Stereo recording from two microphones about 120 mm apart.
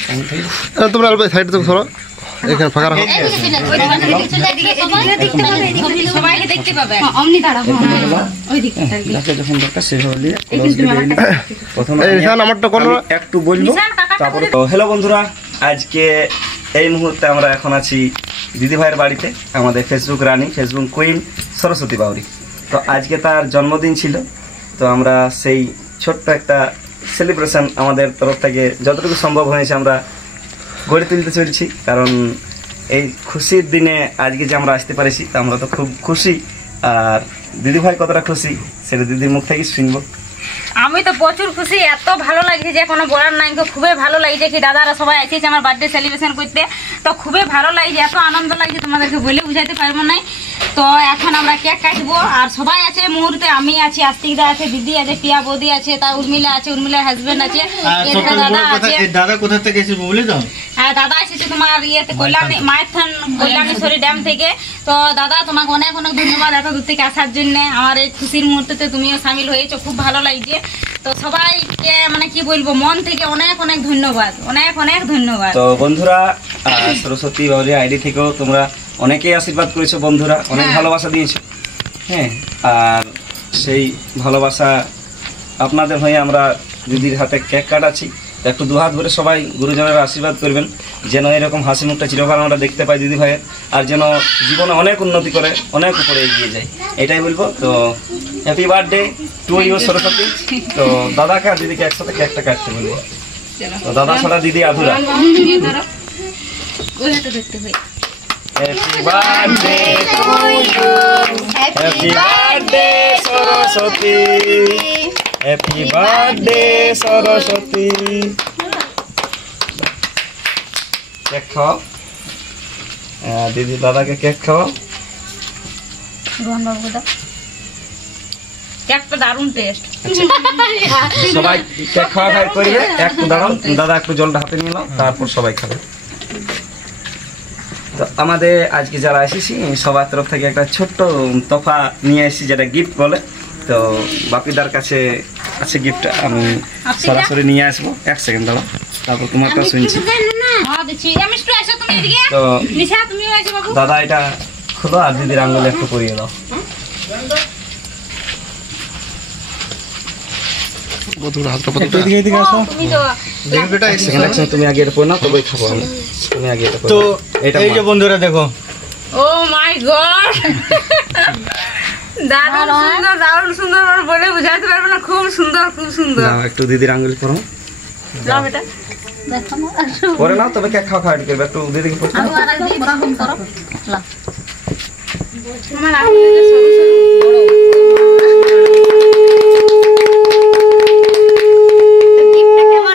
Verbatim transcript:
তোমরা অল্প সাইড থেকে সরো এখানে ফাঁকা রাখো সবাইকে দেখতে পাবে অমনি দাঁড়াও ওই দিকে যাকে যখন দরকার সেই হলে প্রথমে এই নিশান আমারটা কোন একটু বলবো তারপরে তো হ্যালো বন্ধুরা আজকে এই মুহূর্তে আমরা এখন আছি দিদি ভাইয়ের বাড়িতে আমাদের ফেসবুক রানী ফেসবুক কুইন সরস্বতী বাউরি তো আজকে তার জন্মদিন ছিল তো আমরা সেই ছোট্ট একটা সেলিব্রেশন আমাদের তরফ থেকে যতটুকু সম্ভব হয়েছে আমরা গড়ে তুলতে চলছি কারণ এই খুশির দিনে আজকে যে আমরা আসতে পারছি তা আমরা তো খুব খুশি আর দিদি ভাই কতটা খুশি সেটা দিদির মুখ থেকে শুনবো আমি তো প্রচুর খুশি এত ভালো লাগছে যে কোনো বলার নাই খুবই ভালো লাগছে কি দাদারা সবাই আসছে আমার বার্থডে সেলিব্রেশন করতে তো খুবই ভালো লাগছে এত আনন্দ লাগছে তোমাদেরকে বলে বুঝাতে পারবো না তো এখন আমরা কেক কাটবো আর সবাই আছে মুহূর্তে আমি আছি আস্তিকদা আছে দিদি আছে টিয়া বৌদি আছে তার উর্মিলা আছে উর্মিলার হাজবেন্ড আছে একটা দাদা আছে দাদা কোথা থেকে এসেছে বলি তো হ্যাঁ দাদা এসেছে তোমার ইয়েতে কল্যাণী মাইথন কল্যাণীশ্বরী ড্যাম থেকে তো দাদা তোমাকে অনেক অনেক ধন্যবাদ এত দূর থেকে আসার জন্য আমার এই খুশির মুহূর্তে তুমিও সামিল হয়েছো খুব ভালো লাগছে তো সবাইকে মানে কি বলবো মন থেকে অনেক অনেক ধন্যবাদ অনেক অনেক ধন্যবাদ তো বন্ধুরা সরস্বতী বাউরি আইডি থেকেও তোমরা অনেকেই আশীর্বাদ করেছো বন্ধুরা অনেক ভালোবাসা দিয়েছো হ্যাঁ আর সেই ভালোবাসা আপনাদের হয়ে আমরা দিদির হাতে কেক কাটাচ্ছি একটু দুহাত ভরে সবাই গুরুজনেরা আশীর্বাদ করবেন যেন এরকম হাসি মুখটা চিরকাল আমরা দেখতে পাই দিদি ভাইয়ের আর যেন জীবনে অনেক উন্নতি করে অনেক উপরে এগিয়ে যায় এটাই বলবো তো happy birthday to you Saraswati তো দাদাকে আর দিদিকে একসাথে কেকটা কাটতে বলবো তো দাদা ছাড়া দিদি আধুরা Happy birthday to you. Happy birthday Saraswati. Happy birthday Saraswati. Cake খাও দিদি দাদাকে কেক খাও রোহন বাবু দাও কেকটা দারুণ টেস্ট সবাই কেক খাওয়া খাই করবে একটু দাঁড়াও দাদা একটু জলটা হাতে নিয়ে নাও তারপর সবাই খাবে তো আমাদের আজকে যারা এসেছি সবার তরফ থেকে একটা ছোট্ট তোফা নিয়ে এসেছি যেটা গিফট বলে তো বাপিদার কাছে আছে গিফট আমি সরাসরি নিয়ে আসবো এক সেকেন্ড দাঁড়াও তারপর তোমারটা শুনছি তো দাদা এটা খুলো আর দিদির আঙুলে একটু পরিয়ে দাও তুমি আগে এটা পড়ে নাও তবেই খাবো আমি তুমি আগে এটা তো এই যে বন্ধুরা দেখো ও মাই গড দারুণ সুন্দর দারুণ সুন্দর আর বলে বুঝাতে পারবো না খুব সুন্দর খুব সুন্দর নাও একটু দিদির আঙ্গুল পরো দাও বেটা দেখো পরে নাও তবে কেক খাওয়া খাওয়া করবে একটু দিদিকে পড়ো আর দিদি বরাবর করো লাও আমার আঙ্গুলে সরু সরু বড়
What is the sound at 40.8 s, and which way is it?
Speech, 5° left (ahead or behind).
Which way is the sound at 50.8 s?
20° right (ahead or behind).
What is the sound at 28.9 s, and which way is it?
A woman's voice, 15° right (ahead or behind).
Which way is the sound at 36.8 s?
25° right (ahead or behind).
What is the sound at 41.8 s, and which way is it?
A woman's voice, 5° right (ahead or behind).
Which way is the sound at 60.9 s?
25° right (ahead or behind).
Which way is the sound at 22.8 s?
25° right (ahead or behind).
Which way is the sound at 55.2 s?
10° right (ahead or behind).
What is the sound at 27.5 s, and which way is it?
Speech, 35° right (ahead or behind).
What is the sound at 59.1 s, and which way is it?
Speech, 10° right (ahead or behind).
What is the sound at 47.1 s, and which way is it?
A woman's voice, 15° left (ahead or behind).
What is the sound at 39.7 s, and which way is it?
Speech, 45° right (ahead or behind).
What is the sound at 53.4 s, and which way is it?
Speech, 20° right (ahead or behind).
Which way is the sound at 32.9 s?
20° right (ahead or behind).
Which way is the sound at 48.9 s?
20° right (ahead or behind).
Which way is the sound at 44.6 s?
15° left (ahead or behind).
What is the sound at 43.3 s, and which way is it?
A man's voice, 5° left (ahead or behind).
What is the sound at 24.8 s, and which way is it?
Speech, 25° right (ahead or behind).